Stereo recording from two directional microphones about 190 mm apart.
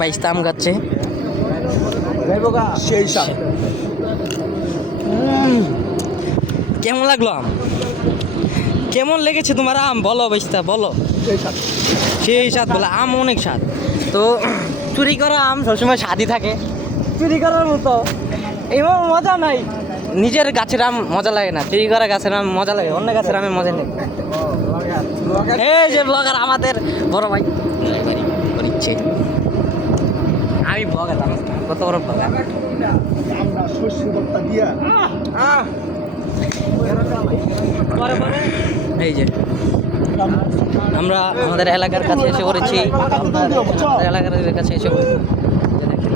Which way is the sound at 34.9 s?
65° right (ahead or behind).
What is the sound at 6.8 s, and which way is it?
Speech, 50° left (ahead or behind).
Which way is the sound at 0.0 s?
20° left (ahead or behind).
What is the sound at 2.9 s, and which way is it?
Speech, 20° left (ahead or behind).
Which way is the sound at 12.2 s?
40° left (ahead or behind).